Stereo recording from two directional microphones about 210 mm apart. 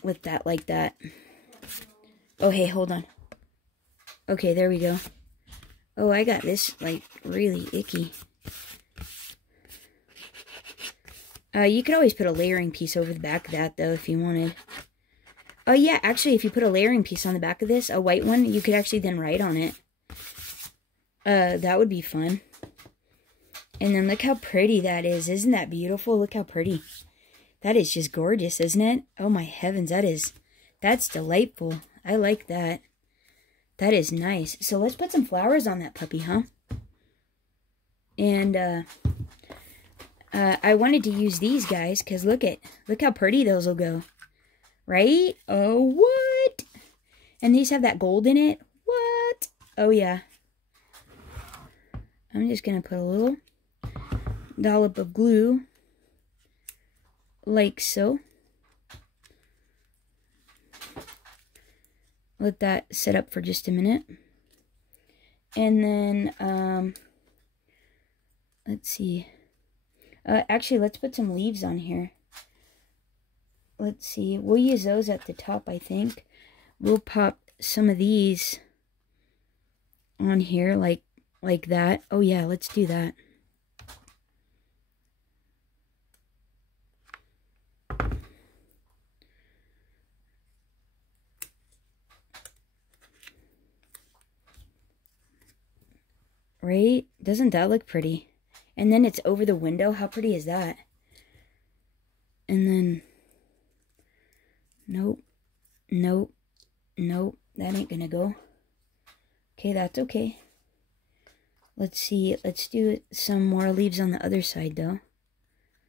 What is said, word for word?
with that like that. Oh, hey, hold on. Okay, there we go. Oh, I got this, like, really icky. Uh, you could always put a layering piece over the back of that, though, if you wanted. Oh, yeah, actually, if you put a layering piece on the back of this, a white one, you could actually then write on it. Uh, that would be fun. And then look how pretty that is. Isn't that beautiful? Look how pretty. That is just gorgeous, isn't it? Oh, my heavens, that is... That's delightful. I like that. That is nice. So let's put some flowers on that puppy, huh? And, uh... Uh, I wanted to use these guys, because look at, look how pretty those will go. Right? Oh, what? And these have that gold in it. What? Oh, yeah. I'm just going to put a little dollop of glue, like so. Let that set up for just a minute. And then, um, let's see. Uh, actually, let's put some leaves on here. Let's see. We'll use those at the top, I think. We'll pop some of these on here, like like that. Oh, yeah, let's do that. Right? Doesn't that look pretty? And then it's over the window. How pretty is that? And then, nope, nope, nope. That ain't gonna go. Okay, that's okay. Let's see. Let's do some more leaves on the other side, though.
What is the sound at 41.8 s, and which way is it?
Speech, 45° left (ahead or behind).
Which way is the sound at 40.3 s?
50° left (ahead or behind).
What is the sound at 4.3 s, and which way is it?
Speech, 50° left (ahead or behind).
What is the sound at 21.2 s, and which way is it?
Speech, 45° left (ahead or behind).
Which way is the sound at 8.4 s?
5° left (ahead or behind).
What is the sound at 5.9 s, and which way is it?
Speech, 45° left (ahead or behind).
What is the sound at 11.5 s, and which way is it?
Speech, 45° left (ahead or behind).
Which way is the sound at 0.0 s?
50° left (ahead or behind).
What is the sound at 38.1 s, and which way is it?
Speech, 50° left (ahead or behind).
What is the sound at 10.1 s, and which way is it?
Rub, 20° left (ahead or behind).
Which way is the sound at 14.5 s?
20° left (ahead or behind).